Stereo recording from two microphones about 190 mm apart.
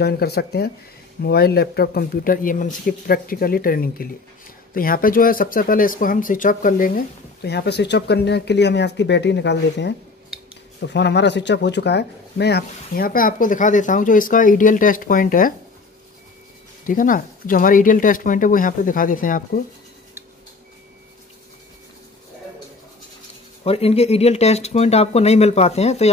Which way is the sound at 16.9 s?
45° left (ahead or behind).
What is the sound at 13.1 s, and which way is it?
Speech, 45° left (ahead or behind).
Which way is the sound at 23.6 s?
30° left (ahead or behind).